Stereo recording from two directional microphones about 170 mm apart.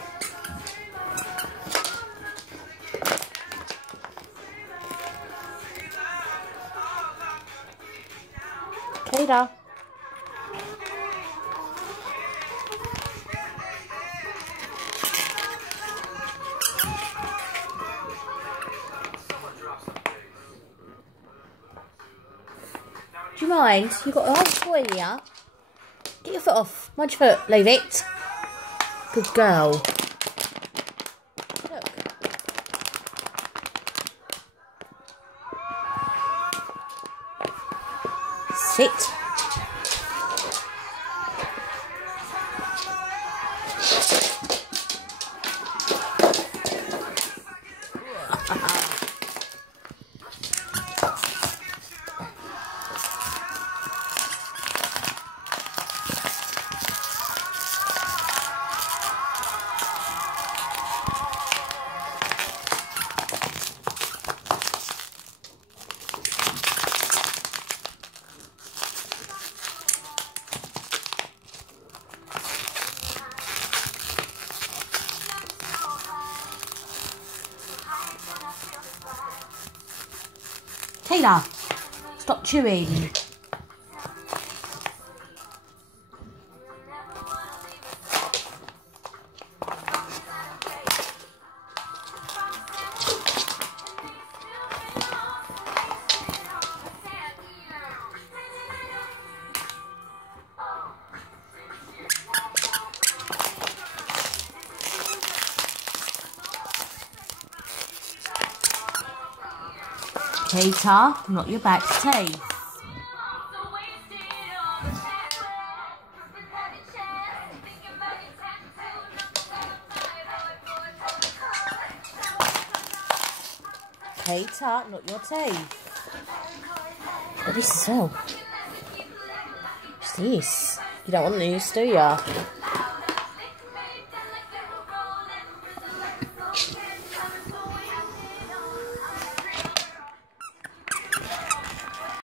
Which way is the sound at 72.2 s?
Centre (ahead or behind).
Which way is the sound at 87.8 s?
10° left (ahead or behind).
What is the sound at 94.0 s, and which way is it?
Music, centre (ahead or behind).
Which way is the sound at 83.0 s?
5° left (ahead or behind).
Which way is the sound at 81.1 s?
15° right (ahead or behind).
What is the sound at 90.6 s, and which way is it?
Music, centre (ahead or behind).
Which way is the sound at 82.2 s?
15° right (ahead or behind).